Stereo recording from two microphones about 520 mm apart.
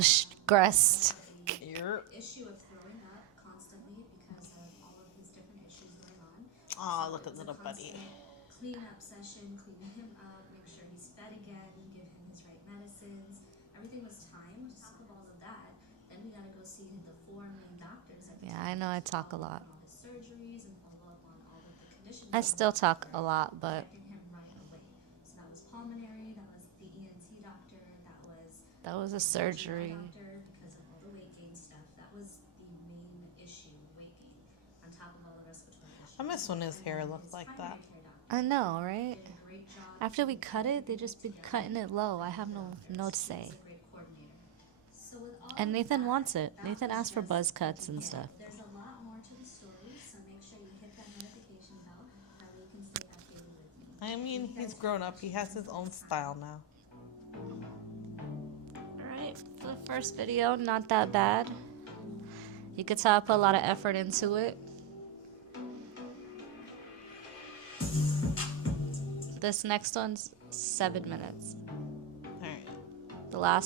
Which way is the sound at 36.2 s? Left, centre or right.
Left.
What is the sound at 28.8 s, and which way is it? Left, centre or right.
A woman's voice, right.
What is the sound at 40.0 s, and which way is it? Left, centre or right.
A woman's voice, right.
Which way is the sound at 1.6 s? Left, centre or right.
Left.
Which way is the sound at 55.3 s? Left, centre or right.
Left.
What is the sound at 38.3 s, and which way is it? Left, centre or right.
A woman's voice, right.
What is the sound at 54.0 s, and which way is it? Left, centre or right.
A woman's voice, left.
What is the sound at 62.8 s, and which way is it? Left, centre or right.
A woman's voice, right.